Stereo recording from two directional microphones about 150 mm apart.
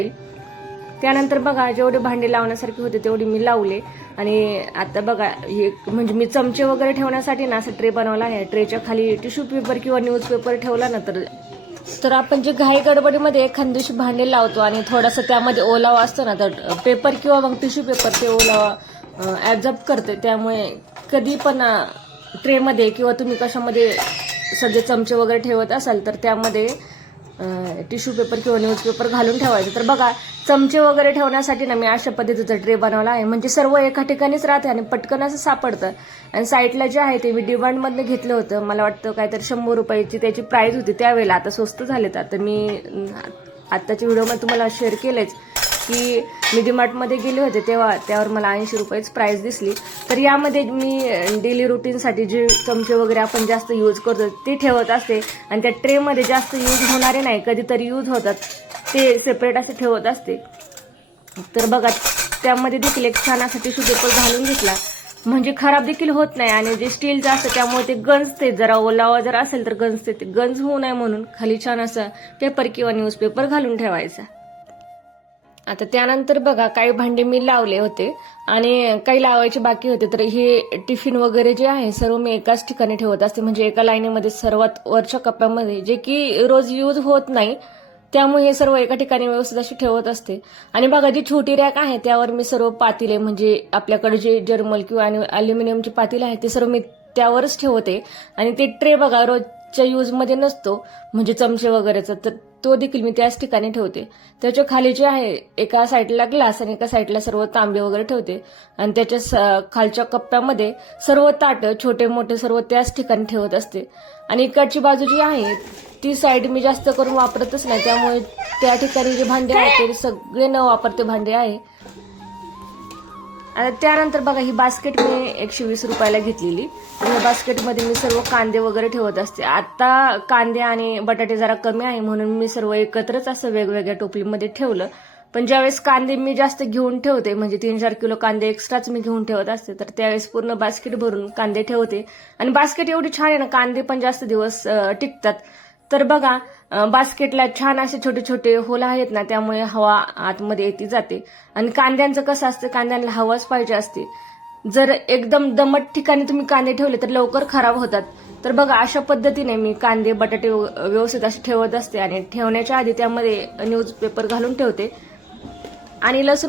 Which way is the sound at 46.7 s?
15° right (ahead or behind).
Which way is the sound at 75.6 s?
50° right (ahead or behind).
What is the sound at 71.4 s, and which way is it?
A woman's voice, centre (ahead or behind).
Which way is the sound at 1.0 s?
15° right (ahead or behind).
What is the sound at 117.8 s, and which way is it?
A child's voice, 50° right (ahead or behind).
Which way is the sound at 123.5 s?
20° right (ahead or behind).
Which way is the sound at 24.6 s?
35° right (ahead or behind).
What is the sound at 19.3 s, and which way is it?
A woman's voice, 35° right (ahead or behind).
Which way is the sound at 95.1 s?
40° right (ahead or behind).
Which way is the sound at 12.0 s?
40° right (ahead or behind).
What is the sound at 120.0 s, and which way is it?
A woman's voice, 35° right (ahead or behind).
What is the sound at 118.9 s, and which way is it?
A woman's voice, 35° right (ahead or behind).